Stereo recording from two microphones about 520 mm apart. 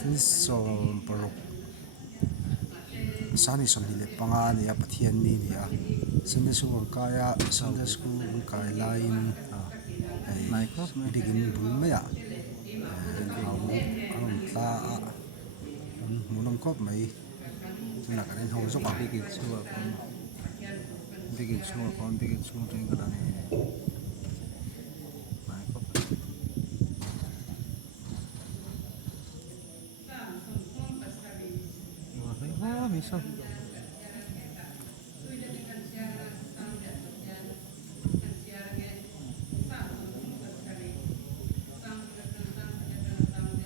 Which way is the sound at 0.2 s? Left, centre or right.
Left.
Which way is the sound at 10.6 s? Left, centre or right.
Left.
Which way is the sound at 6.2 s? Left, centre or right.
Left.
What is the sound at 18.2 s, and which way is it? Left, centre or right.
Speech, left.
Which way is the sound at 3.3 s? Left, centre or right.
Left.